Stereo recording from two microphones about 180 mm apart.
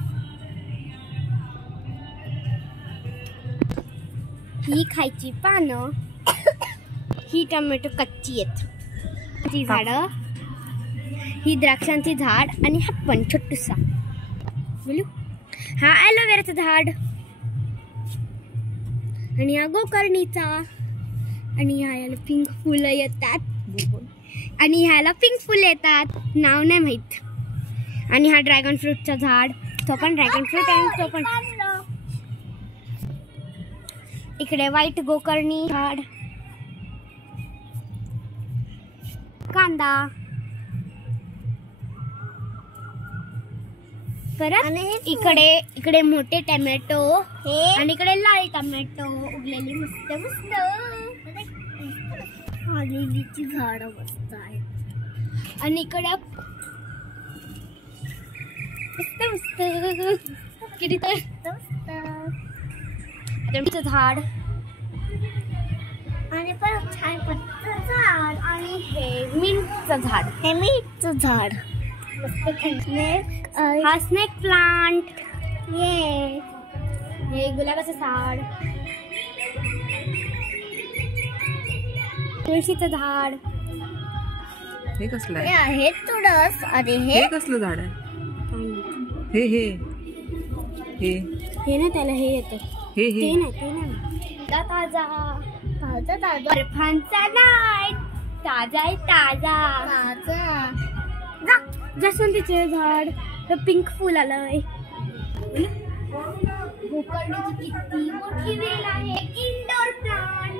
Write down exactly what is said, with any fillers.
ही खायची पानं, ही टोमॅटो कच्ची आहेत ती झाडं, ही द्राक्षांची झाड आणि हा पण छोटूसा बोलू हा ॲलोवेराचं झाड आणि हा गोकर्णीचा आणि ह्याला पिंक फुलं येतात आणि ह्याला पिंक फुलं येतात नाव नाही माहित आणि हा ड्रॅगन फ्रूटचा झाड तो पण ड्रॅगन फ्रूट आहे तो पण इकडे व्हाईट गोकर्णी झाड कांदा परत इकडे इकडे मोठे टोमॅटो आणि इकडे लाल टोमॅटो उगलेली मस्त मस्त आलेलीची झाड मस्त आहेत आणि इकडे मस्त मस्त किती तर झाड आणि पण छान पत्ताचं झाड आणि हे मिंटचं झाड हे मिंटचं झाड मस्त स्नेक हा स्नेक प्लांट ये हे गुलाबाचं झाड तुळशीचं झाड हे कसलं आहे हे तुळस अरे हे कसलं झाड आहे हे हे हे हे ना त्याला हे येते हे हे ना ते ना ताजा ताजा ताजा बर्फांचा नाही ताजा आहे ताजा ताजा जास्वंदीचे झाड तर पिंक फुल आलंय गोकर्णीची किती मोठी वेल आहे इंडोर प्लांट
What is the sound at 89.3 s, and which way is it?
A man's voice, 5° left (ahead or behind).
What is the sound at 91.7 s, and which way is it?
Speech, 45° right (ahead or behind).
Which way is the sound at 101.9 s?
45° right (ahead or behind).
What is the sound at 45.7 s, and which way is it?
Speech, 65° left (ahead or behind).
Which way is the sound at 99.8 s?
45° left (ahead or behind).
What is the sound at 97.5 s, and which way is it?
A man's voice, 5° right (ahead or behind).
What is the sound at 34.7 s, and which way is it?
A woman's voice, 15° left (ahead or behind).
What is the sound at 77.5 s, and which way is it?
A woman's voice, 35° right (ahead or behind).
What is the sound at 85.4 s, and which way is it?
A woman's voice, 55° left (ahead or behind).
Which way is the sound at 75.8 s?
40° right (ahead or behind).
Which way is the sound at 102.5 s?
60° right (ahead or behind).